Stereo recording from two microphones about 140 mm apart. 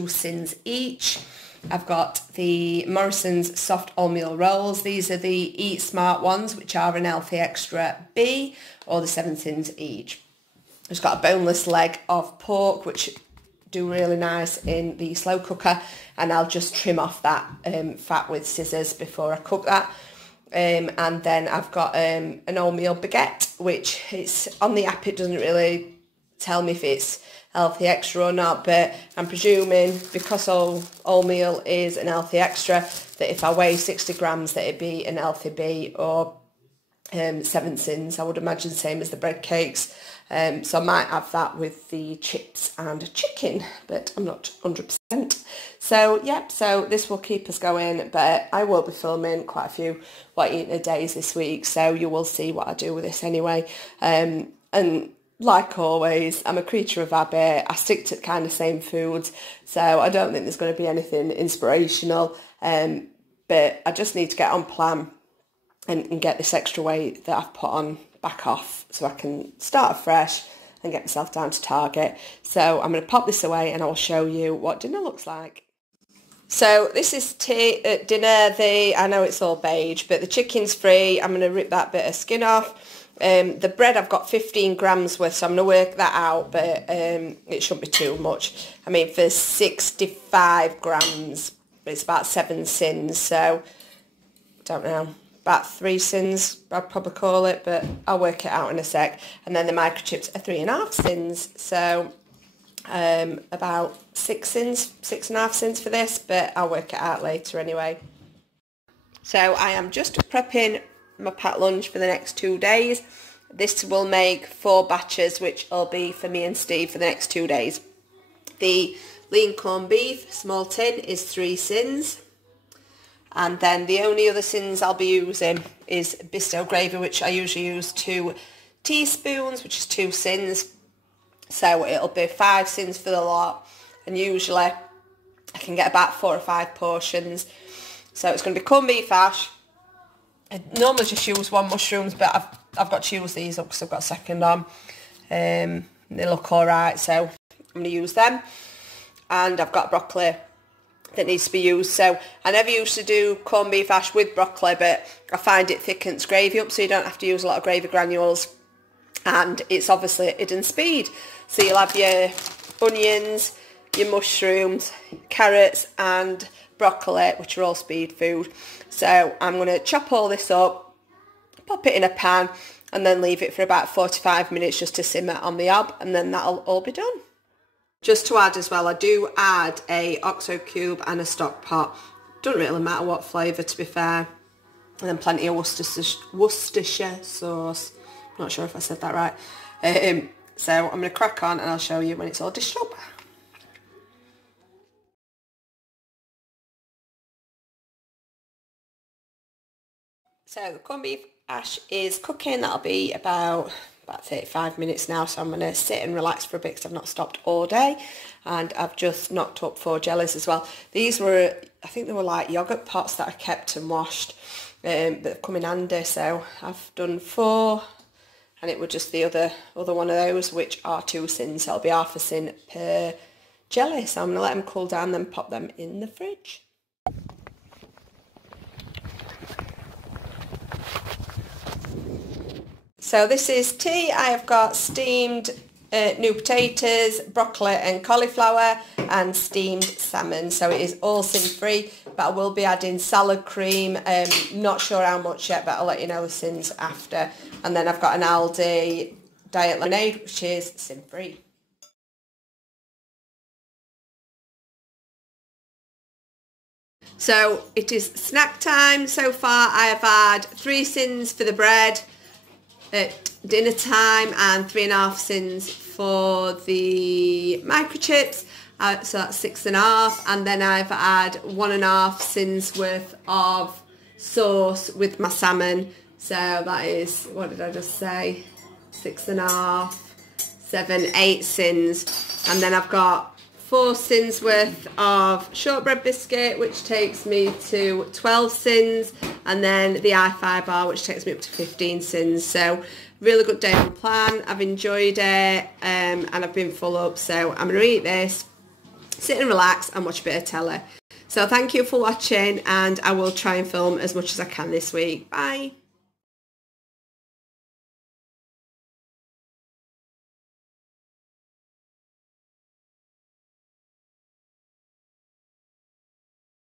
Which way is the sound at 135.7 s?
Centre (ahead or behind).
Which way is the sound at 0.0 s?
5° right (ahead or behind).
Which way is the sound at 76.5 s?
Centre (ahead or behind).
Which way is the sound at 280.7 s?
10° right (ahead or behind).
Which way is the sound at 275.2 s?
5° left (ahead or behind).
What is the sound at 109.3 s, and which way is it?
Speech, 10° right (ahead or behind).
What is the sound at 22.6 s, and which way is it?
Speech, centre (ahead or behind).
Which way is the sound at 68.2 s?
10° left (ahead or behind).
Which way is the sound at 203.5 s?
Centre (ahead or behind).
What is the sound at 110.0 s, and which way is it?
A woman's voice, centre (ahead or behind).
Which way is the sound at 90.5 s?
Centre (ahead or behind).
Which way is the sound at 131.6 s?
Centre (ahead or behind).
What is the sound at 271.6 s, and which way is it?
A woman's voice, centre (ahead or behind).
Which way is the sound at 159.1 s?
Centre (ahead or behind).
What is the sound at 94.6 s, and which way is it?
A woman's voice, centre (ahead or behind).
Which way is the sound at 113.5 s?
5° left (ahead or behind).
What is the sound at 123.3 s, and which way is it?
Speech, centre (ahead or behind).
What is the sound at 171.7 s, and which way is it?
Speech, 5° left (ahead or behind).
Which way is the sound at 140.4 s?
Centre (ahead or behind).